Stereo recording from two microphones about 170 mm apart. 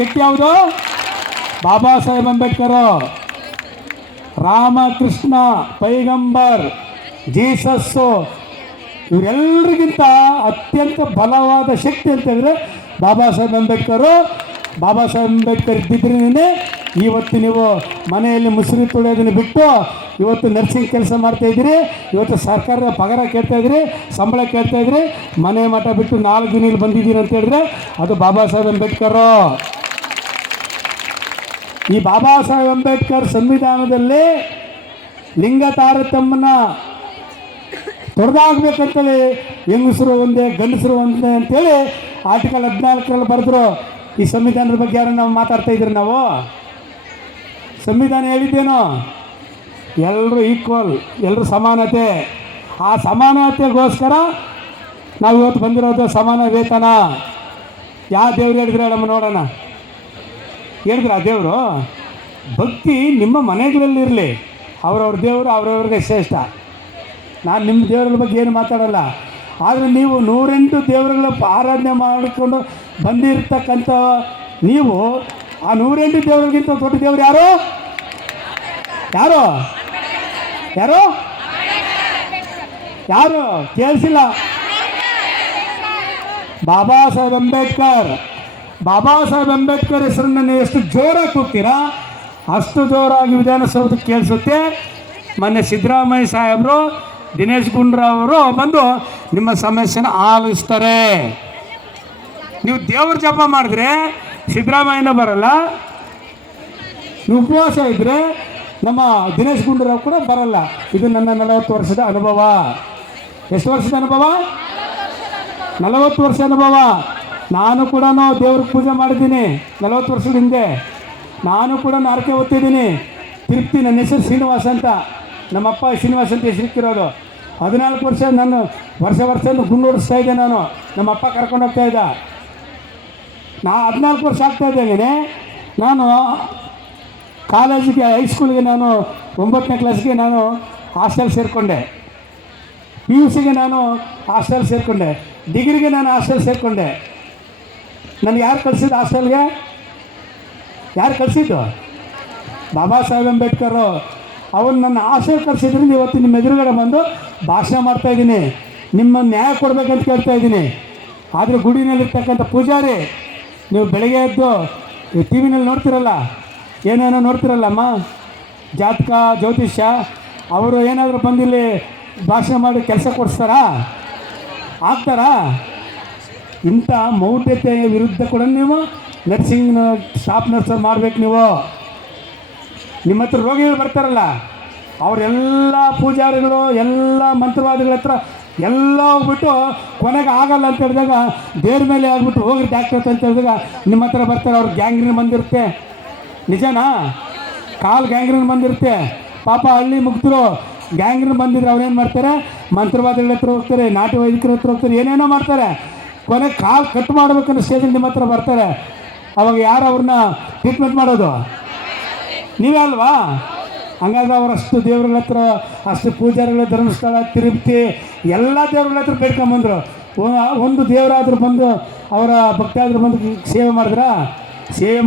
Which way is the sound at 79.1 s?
50° left (ahead or behind).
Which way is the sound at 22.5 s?
45° left (ahead or behind).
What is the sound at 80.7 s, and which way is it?
A man's voice, 50° left (ahead or behind).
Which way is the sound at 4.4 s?
40° left (ahead or behind).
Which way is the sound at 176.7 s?
50° left (ahead or behind).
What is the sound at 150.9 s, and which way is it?
A man's voice, 50° left (ahead or behind).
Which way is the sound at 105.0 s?
10° left (ahead or behind).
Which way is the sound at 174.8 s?
50° left (ahead or behind).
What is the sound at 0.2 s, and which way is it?
A man's voice, 40° left (ahead or behind).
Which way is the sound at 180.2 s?
50° left (ahead or behind).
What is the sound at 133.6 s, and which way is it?
A man's voice, 45° left (ahead or behind).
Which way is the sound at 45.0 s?
50° left (ahead or behind).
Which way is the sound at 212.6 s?
40° left (ahead or behind).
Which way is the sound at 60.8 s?
40° left (ahead or behind).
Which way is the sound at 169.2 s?
45° left (ahead or behind).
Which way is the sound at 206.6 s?
45° left (ahead or behind).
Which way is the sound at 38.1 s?
45° left (ahead or behind).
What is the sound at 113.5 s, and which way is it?
A man's voice, 40° left (ahead or behind).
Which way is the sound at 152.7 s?
50° left (ahead or behind).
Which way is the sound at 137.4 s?
40° left (ahead or behind).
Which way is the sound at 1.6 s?
40° left (ahead or behind).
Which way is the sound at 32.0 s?
50° left (ahead or behind).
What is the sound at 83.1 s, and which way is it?
A man's voice, 50° left (ahead or behind).